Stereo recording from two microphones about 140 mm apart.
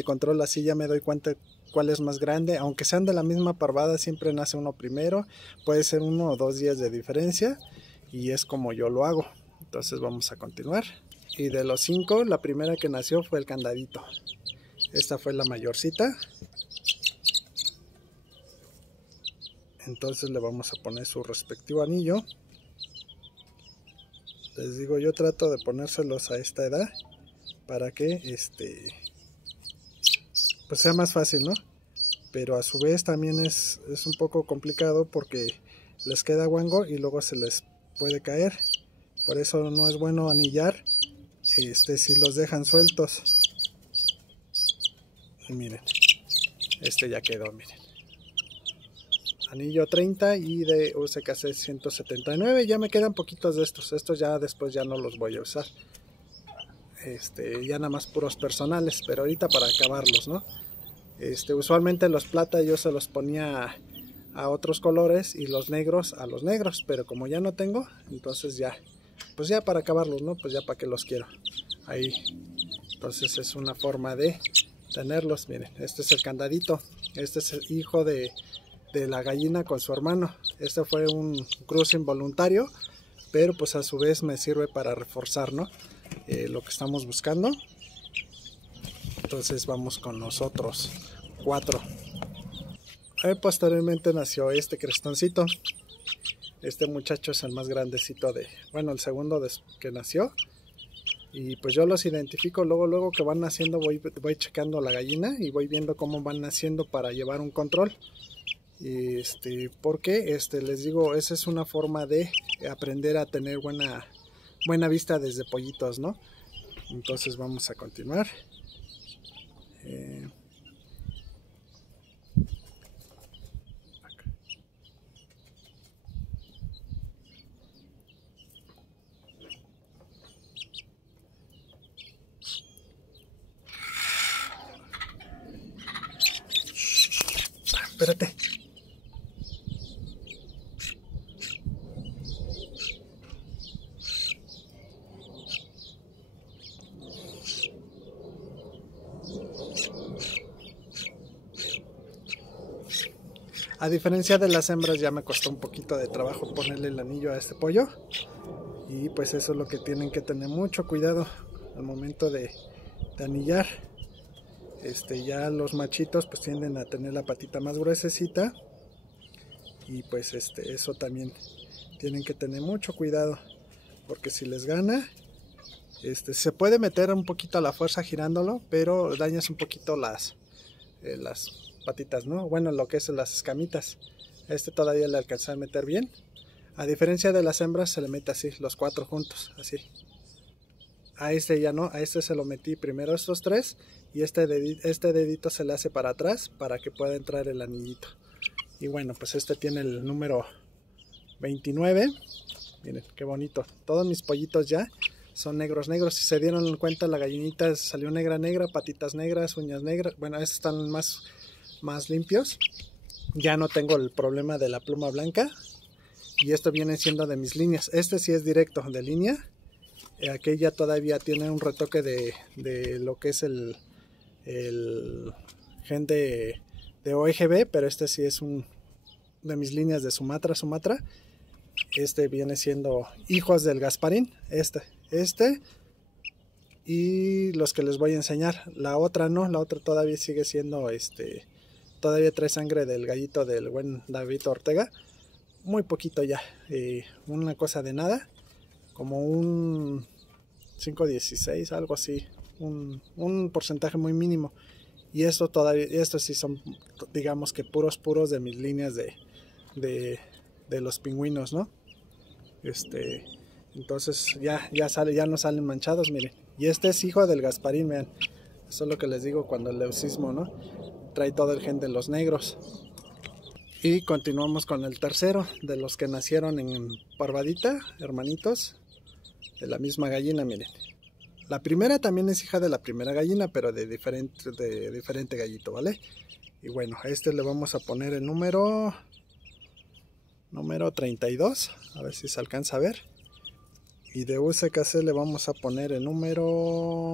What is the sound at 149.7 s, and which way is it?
Bird, 25° left (ahead or behind).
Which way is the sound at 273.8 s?
5° right (ahead or behind).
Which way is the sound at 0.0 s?
Centre (ahead or behind).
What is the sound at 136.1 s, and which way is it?
Squawk, 40° left (ahead or behind).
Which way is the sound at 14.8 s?
20° left (ahead or behind).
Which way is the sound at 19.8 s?
15° left (ahead or behind).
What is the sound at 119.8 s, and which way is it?
Bird, 10° left (ahead or behind).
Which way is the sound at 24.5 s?
15° left (ahead or behind).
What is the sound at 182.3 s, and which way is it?
Speech, 5° left (ahead or behind).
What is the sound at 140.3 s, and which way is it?
Bird, 25° left (ahead or behind).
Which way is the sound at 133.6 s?
20° left (ahead or behind).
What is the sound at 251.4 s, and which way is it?
Speech, centre (ahead or behind).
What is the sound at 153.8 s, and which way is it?
Speech, centre (ahead or behind).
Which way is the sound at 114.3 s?
Centre (ahead or behind).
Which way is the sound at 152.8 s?
25° left (ahead or behind).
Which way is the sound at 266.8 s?
Centre (ahead or behind).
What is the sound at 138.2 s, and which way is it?
Speech, 15° left (ahead or behind).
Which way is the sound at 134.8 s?
20° left (ahead or behind).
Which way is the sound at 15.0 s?
Centre (ahead or behind).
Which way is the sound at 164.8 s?
10° left (ahead or behind).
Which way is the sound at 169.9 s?
15° left (ahead or behind).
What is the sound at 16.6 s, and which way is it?
Bird, 60° left (ahead or behind).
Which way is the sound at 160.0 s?
15° left (ahead or behind).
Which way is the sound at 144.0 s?
25° left (ahead or behind).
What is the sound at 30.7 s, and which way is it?
Speech, 15° left (ahead or behind).